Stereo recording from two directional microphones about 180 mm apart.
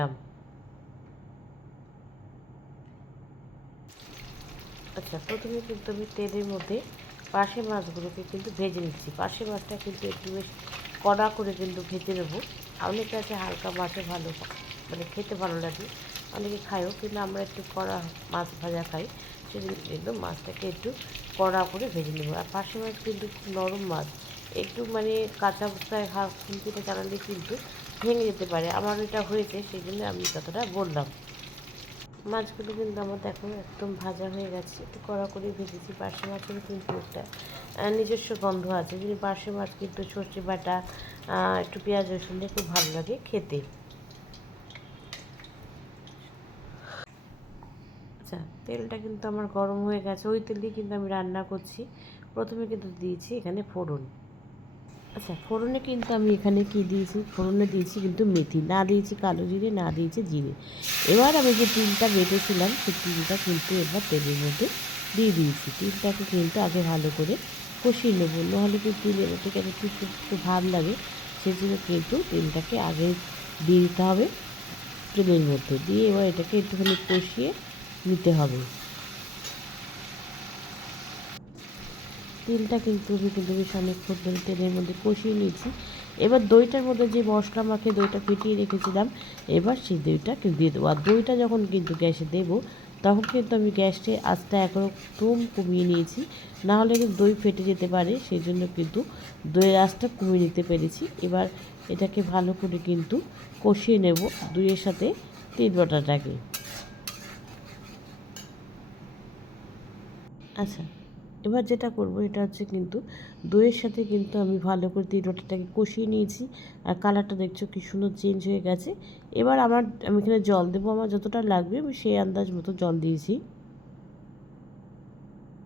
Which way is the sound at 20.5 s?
5° left (ahead or behind).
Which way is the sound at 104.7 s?
25° left (ahead or behind).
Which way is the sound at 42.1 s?
10° right (ahead or behind).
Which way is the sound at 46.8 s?
15° left (ahead or behind).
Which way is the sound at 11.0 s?
5° left (ahead or behind).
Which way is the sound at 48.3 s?
15° left (ahead or behind).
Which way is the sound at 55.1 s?
10° left (ahead or behind).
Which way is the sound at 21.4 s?
10° left (ahead or behind).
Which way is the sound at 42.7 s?
10° left (ahead or behind).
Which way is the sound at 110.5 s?
20° left (ahead or behind).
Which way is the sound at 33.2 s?
10° left (ahead or behind).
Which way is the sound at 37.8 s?
10° left (ahead or behind).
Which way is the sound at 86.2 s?
25° left (ahead or behind).